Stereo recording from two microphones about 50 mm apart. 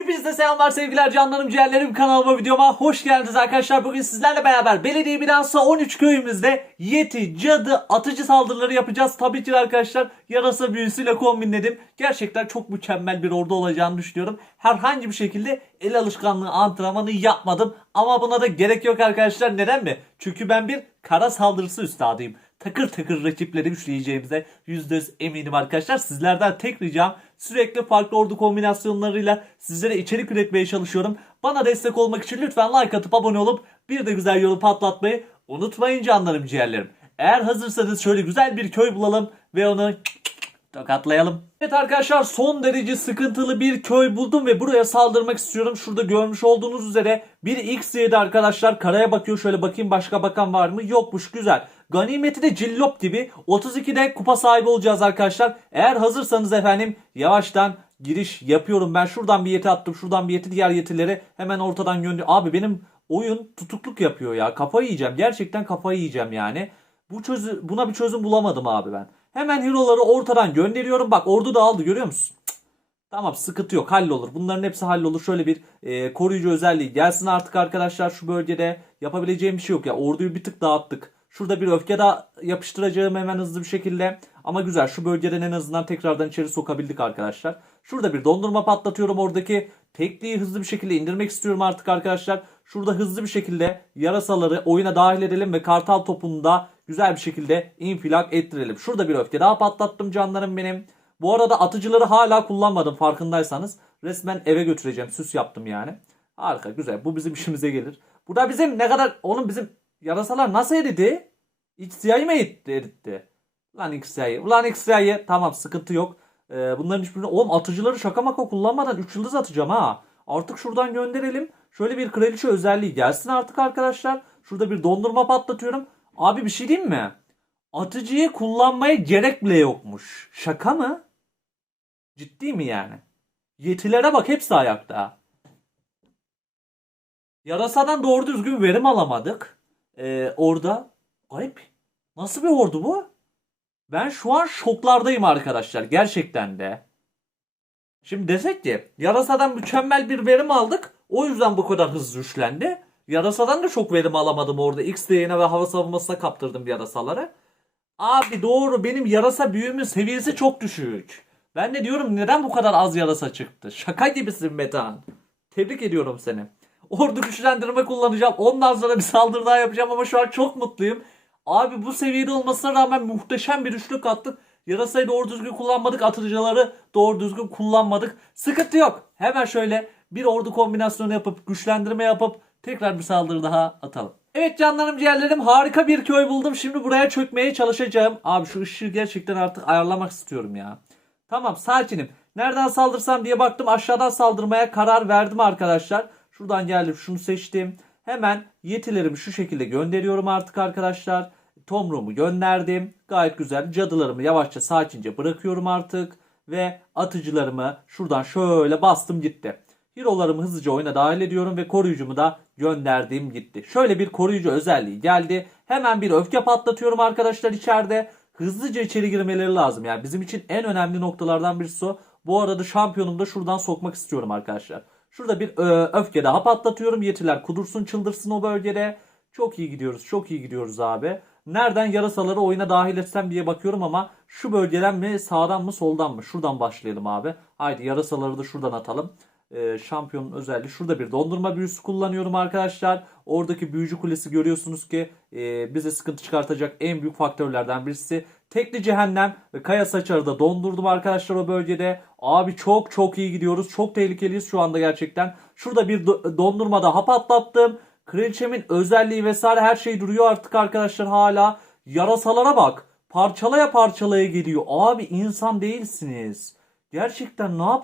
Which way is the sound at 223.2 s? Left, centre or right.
Centre.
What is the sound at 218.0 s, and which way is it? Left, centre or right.
Speech, centre.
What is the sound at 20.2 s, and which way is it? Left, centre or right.
Speech, centre.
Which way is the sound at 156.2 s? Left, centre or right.
Centre.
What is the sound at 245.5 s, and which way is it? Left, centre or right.
Speech, centre.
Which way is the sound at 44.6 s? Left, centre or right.
Centre.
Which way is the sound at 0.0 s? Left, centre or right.
Centre.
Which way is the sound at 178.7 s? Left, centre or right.
Centre.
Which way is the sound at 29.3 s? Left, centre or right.
Centre.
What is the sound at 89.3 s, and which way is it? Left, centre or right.
Speech, centre.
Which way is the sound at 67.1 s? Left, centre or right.
Centre.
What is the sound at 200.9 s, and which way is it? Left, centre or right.
Speech, centre.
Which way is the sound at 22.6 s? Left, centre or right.
Centre.